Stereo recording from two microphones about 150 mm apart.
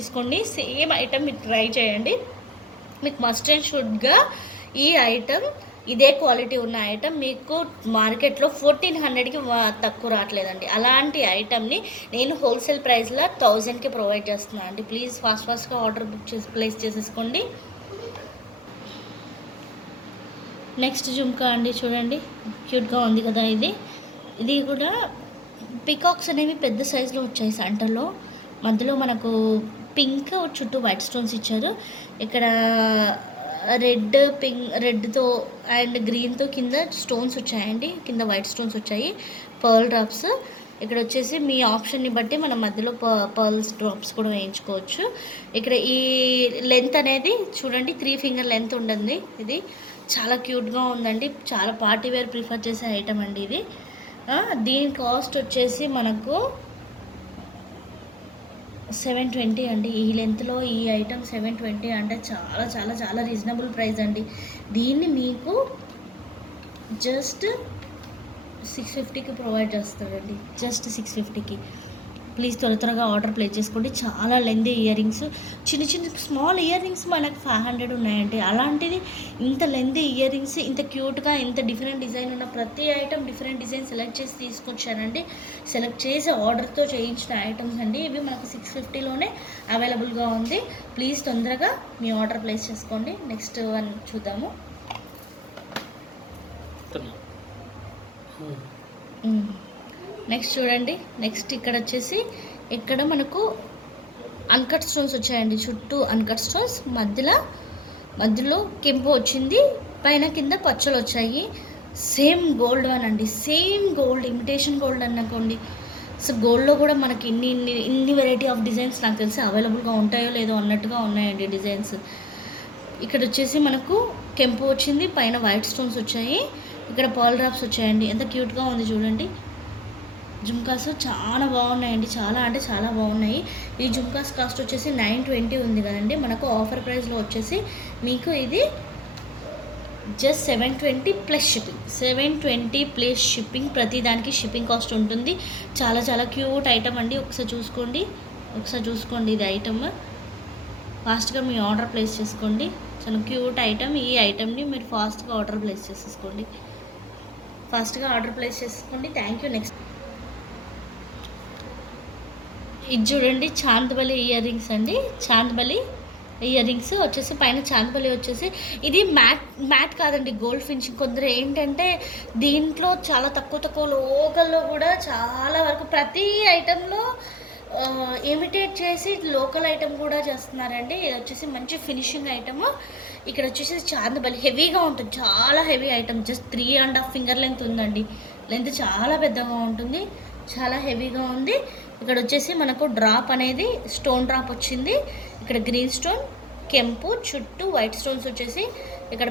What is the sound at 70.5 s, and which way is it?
A woman's voice, 55° left (ahead or behind).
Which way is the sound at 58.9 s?
60° left (ahead or behind).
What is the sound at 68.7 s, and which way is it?
A woman's voice, 75° left (ahead or behind).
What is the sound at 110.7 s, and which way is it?
A woman's voice, 75° left (ahead or behind).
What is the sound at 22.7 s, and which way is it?
A woman's voice, 50° left (ahead or behind).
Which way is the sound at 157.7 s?
55° left (ahead or behind).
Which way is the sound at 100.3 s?
60° left (ahead or behind).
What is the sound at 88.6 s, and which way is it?
A woman's voice, 85° left.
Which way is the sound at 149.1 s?
55° left (ahead or behind).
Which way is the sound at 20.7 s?
45° left (ahead or behind).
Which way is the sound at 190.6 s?
90° left.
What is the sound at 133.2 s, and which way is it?
A woman's voice, 90° left.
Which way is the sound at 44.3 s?
55° left (ahead or behind).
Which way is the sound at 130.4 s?
60° left (ahead or behind).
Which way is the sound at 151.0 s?
50° left (ahead or behind).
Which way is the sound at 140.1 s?
60° left (ahead or behind).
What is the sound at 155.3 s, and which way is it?
A woman's voice, 55° left (ahead or behind).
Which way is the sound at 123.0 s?
70° left (ahead or behind).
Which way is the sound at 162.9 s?
55° left (ahead or behind).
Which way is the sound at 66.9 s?
90° left.